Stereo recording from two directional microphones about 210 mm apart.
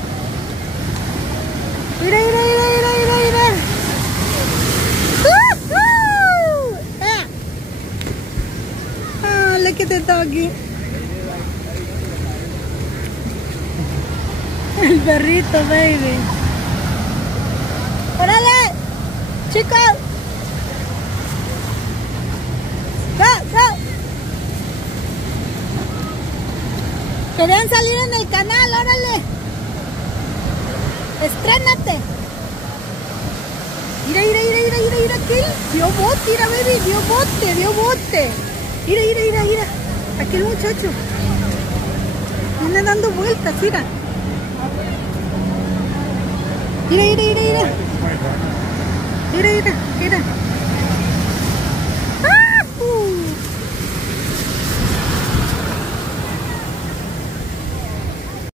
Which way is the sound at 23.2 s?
25° left (ahead or behind).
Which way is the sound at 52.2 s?
15° left (ahead or behind).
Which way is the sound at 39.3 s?
15° left (ahead or behind).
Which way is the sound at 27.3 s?
20° left (ahead or behind).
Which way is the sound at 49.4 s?
10° left (ahead or behind).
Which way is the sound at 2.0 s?
15° left (ahead or behind).